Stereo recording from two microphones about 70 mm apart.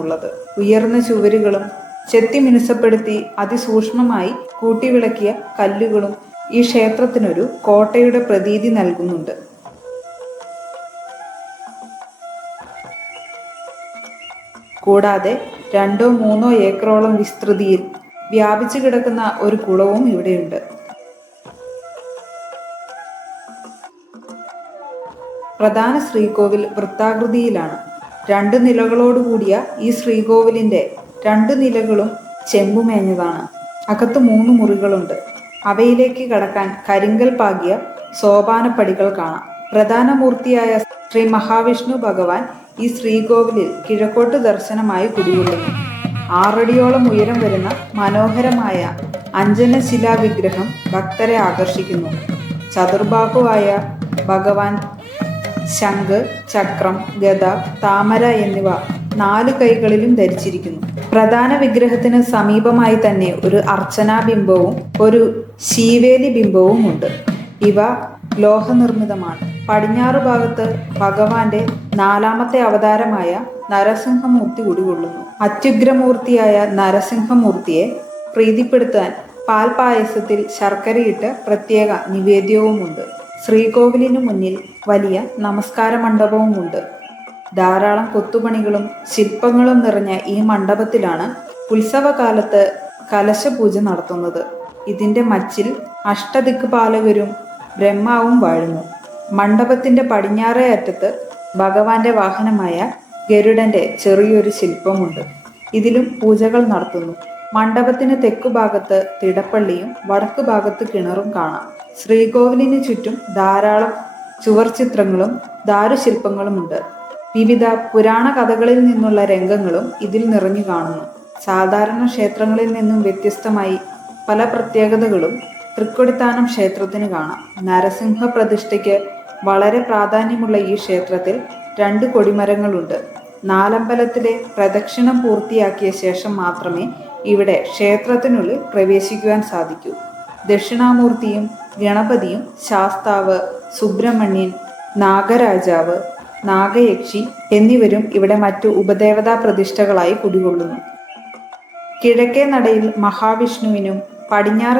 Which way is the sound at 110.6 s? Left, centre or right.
Centre.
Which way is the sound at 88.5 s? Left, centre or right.
Centre.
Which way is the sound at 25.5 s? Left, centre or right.
Centre.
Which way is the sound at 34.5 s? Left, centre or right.
Right.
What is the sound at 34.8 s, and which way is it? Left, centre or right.
Speech, centre.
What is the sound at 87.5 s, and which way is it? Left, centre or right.
A woman's voice, centre.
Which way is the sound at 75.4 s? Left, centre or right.
Centre.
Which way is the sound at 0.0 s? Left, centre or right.
Centre.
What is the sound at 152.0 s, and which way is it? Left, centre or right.
Speech, centre.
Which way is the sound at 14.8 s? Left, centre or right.
Centre.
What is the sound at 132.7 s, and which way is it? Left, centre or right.
A woman's voice, centre.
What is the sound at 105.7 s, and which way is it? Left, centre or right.
A woman's voice, centre.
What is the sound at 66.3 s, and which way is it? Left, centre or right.
A man's voice, centre.